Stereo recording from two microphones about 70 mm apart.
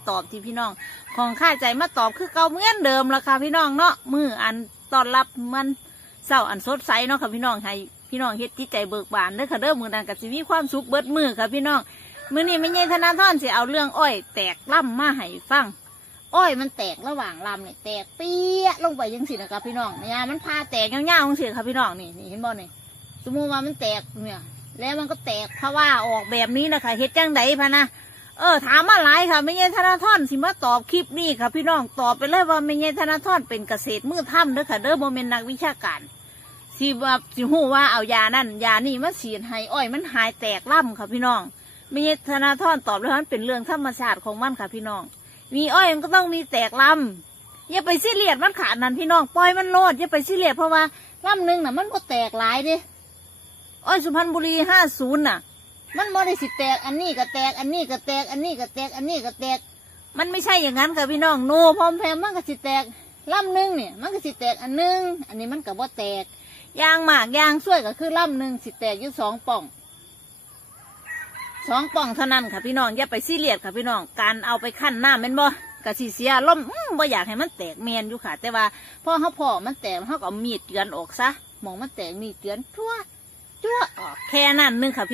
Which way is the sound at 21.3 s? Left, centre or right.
Left.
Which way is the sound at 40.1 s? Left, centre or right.
Left.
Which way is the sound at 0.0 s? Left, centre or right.
Left.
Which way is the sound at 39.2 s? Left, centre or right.
Centre.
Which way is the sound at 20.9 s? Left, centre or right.
Left.